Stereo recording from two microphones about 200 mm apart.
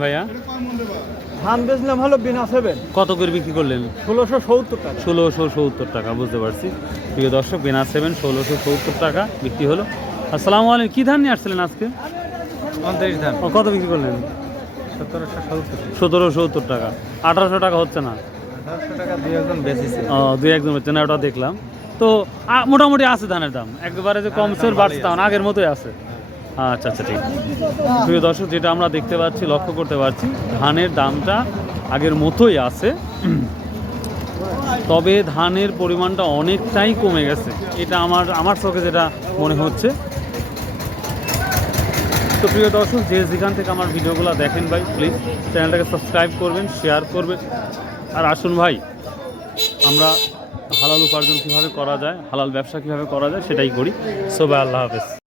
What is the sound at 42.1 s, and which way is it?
Engine, 60° left (ahead or behind).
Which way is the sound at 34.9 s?
5° left (ahead or behind).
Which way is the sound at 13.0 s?
Centre (ahead or behind).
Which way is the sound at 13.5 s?
15° left (ahead or behind).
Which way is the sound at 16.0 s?
5° left (ahead or behind).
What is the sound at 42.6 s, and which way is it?
Speech, 10° left (ahead or behind).